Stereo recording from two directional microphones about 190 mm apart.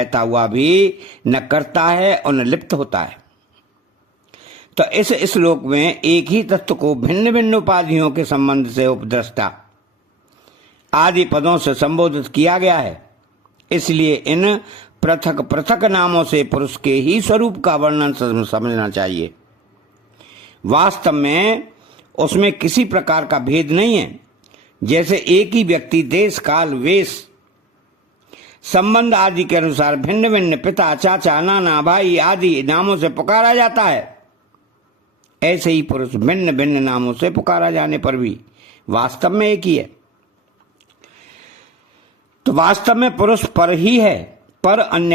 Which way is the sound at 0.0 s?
30° right (ahead or behind).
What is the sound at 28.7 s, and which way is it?
A man's voice, 35° right (ahead or behind).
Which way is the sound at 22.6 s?
30° right (ahead or behind).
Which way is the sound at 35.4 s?
35° right (ahead or behind).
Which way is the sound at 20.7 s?
30° right (ahead or behind).